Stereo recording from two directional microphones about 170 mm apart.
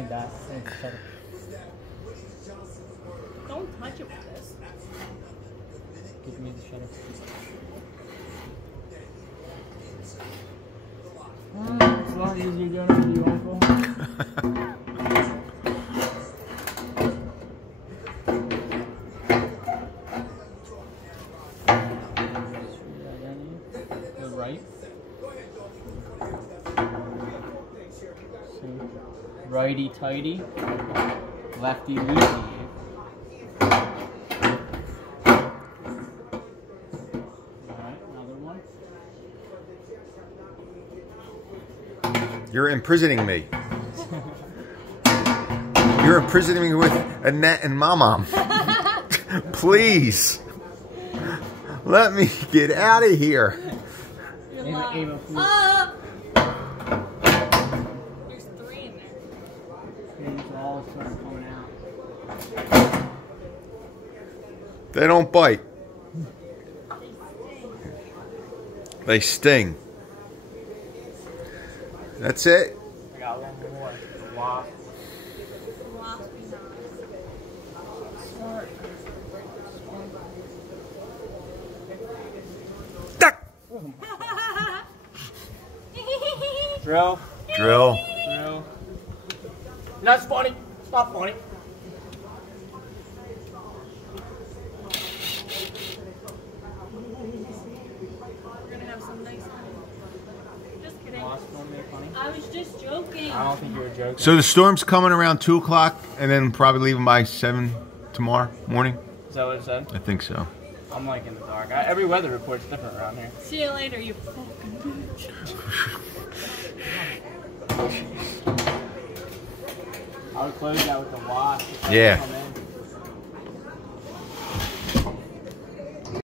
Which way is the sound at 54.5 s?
20° right (ahead or behind).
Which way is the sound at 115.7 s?
10° right (ahead or behind).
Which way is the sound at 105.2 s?
Centre (ahead or behind).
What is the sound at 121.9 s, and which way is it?
Rub, 10° right (ahead or behind).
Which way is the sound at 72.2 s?
20° right (ahead or behind).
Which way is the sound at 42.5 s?
20° right (ahead or behind).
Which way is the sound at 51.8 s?
20° right (ahead or behind).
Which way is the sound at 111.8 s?
35° right (ahead or behind).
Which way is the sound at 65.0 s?
10° right (ahead or behind).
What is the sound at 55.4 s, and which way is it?
Female singing, 25° right (ahead or behind).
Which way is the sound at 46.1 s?
15° right (ahead or behind).